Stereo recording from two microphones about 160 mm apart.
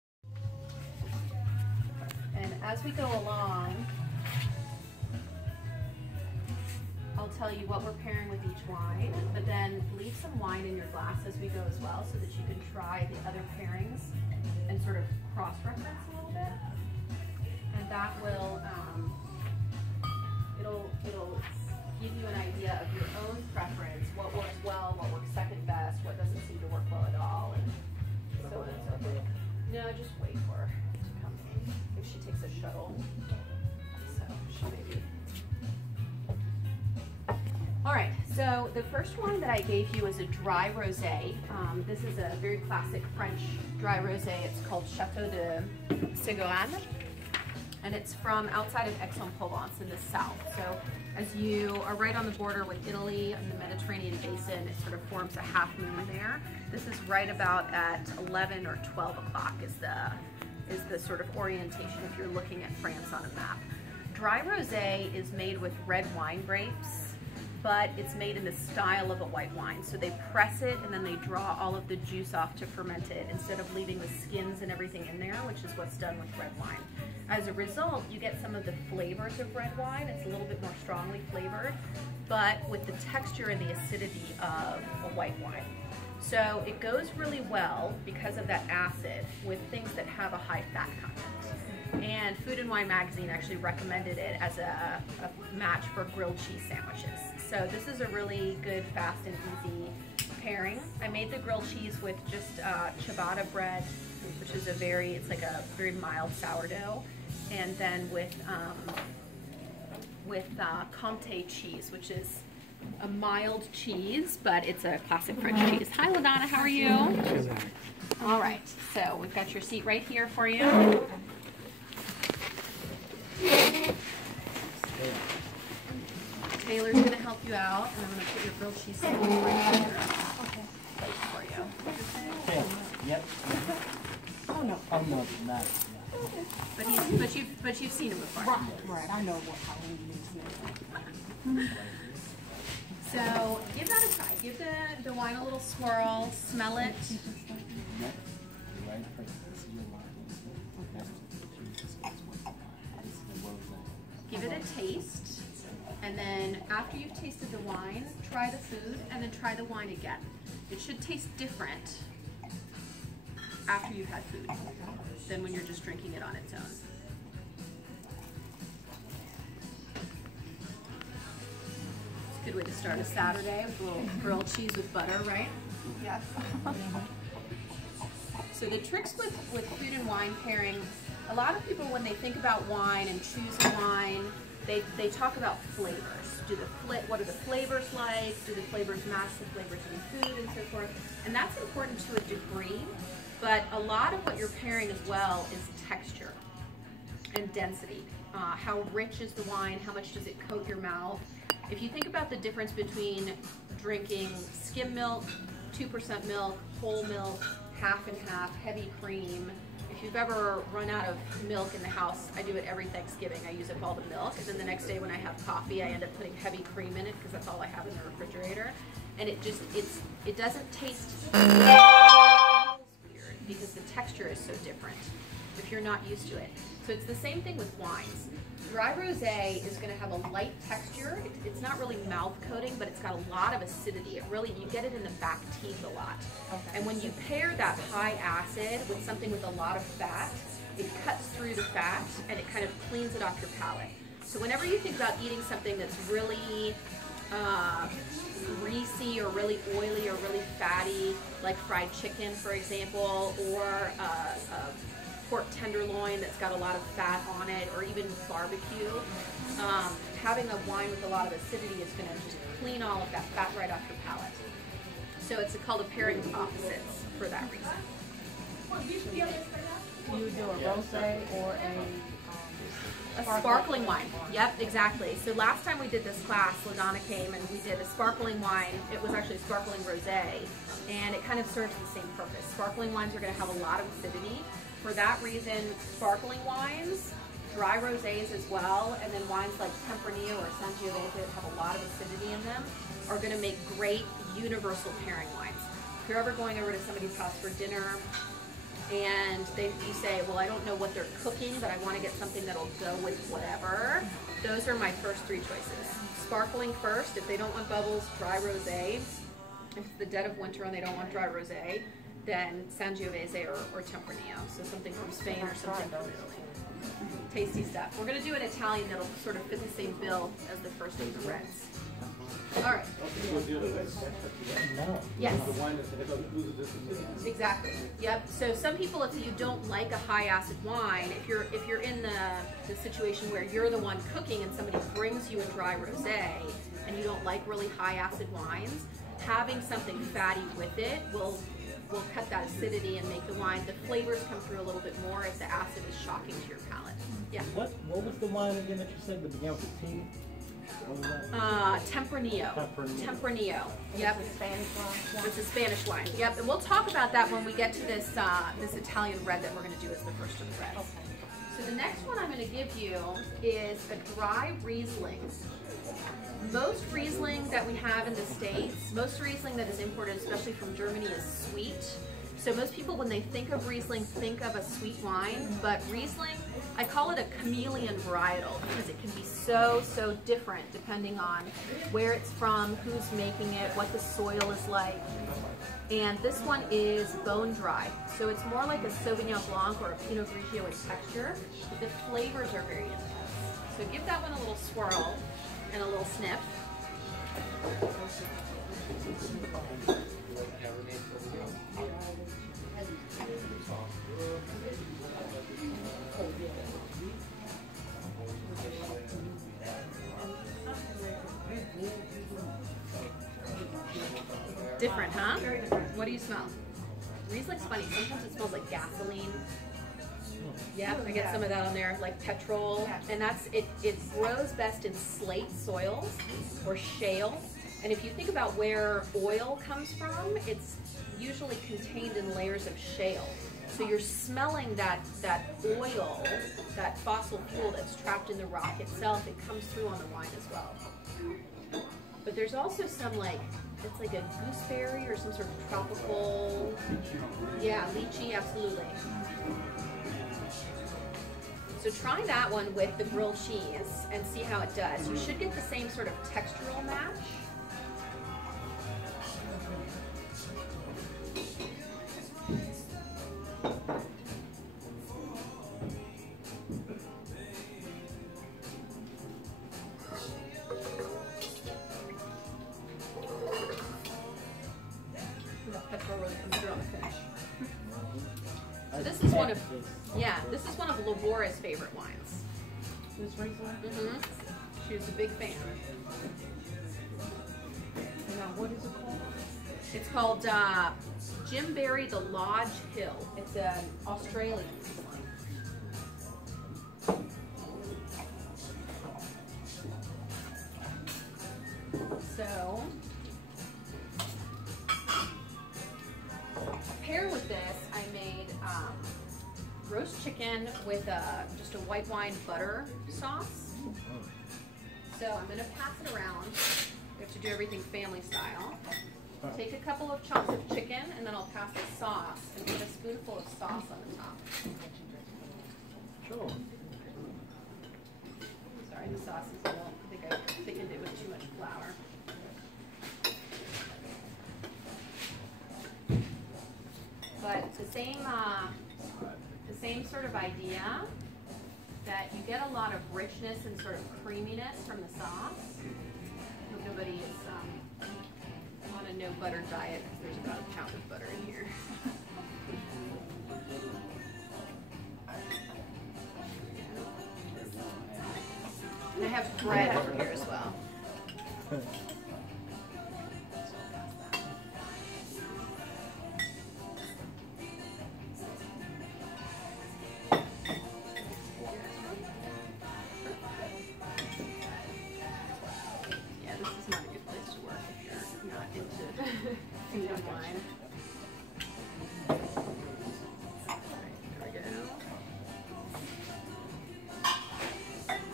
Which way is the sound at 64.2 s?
5° left (ahead or behind).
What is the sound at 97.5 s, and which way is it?
Speech, 5° left (ahead or behind).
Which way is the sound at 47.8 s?
Centre (ahead or behind).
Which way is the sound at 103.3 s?
10° left (ahead or behind).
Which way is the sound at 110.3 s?
10° left (ahead or behind).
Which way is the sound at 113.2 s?
70° left (ahead or behind).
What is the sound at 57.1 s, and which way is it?
Speech, 5° left (ahead or behind).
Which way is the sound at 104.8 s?
15° left (ahead or behind).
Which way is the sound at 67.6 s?
10° left (ahead or behind).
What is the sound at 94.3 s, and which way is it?
Speech, 10° left (ahead or behind).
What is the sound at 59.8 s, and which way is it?
Speech, 10° left (ahead or behind).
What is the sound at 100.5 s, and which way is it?
A woman's voice, 5° left (ahead or behind).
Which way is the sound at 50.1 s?
5° right (ahead or behind).